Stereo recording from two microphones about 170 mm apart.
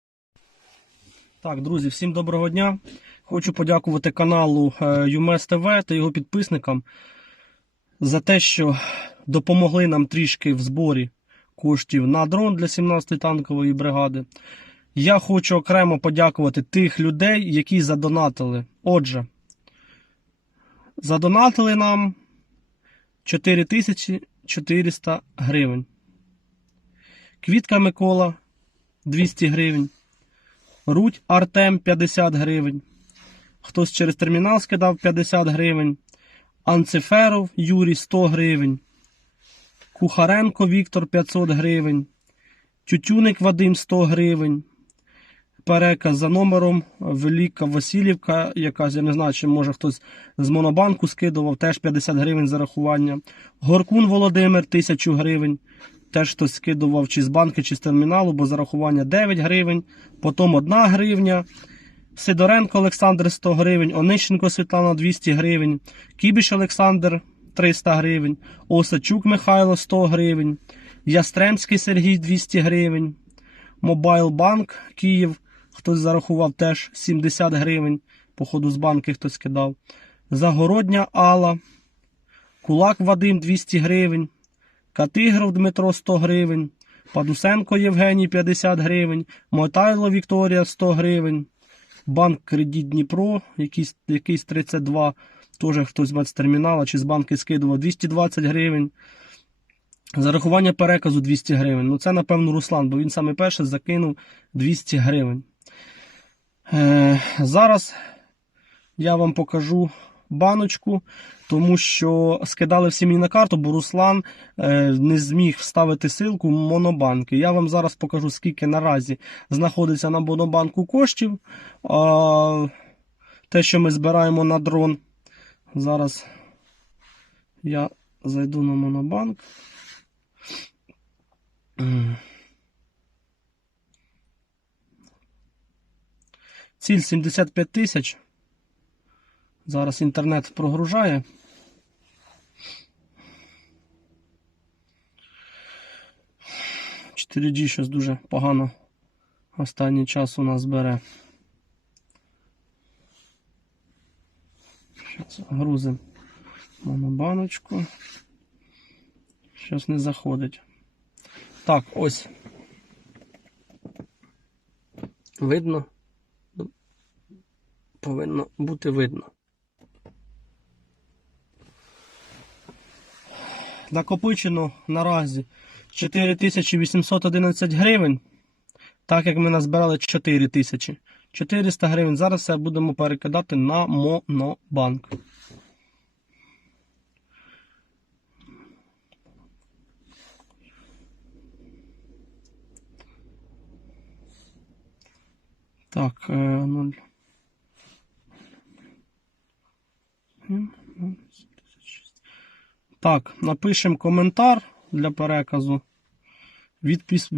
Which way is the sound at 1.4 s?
55° left (ahead or behind).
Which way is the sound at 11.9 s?
60° left (ahead or behind).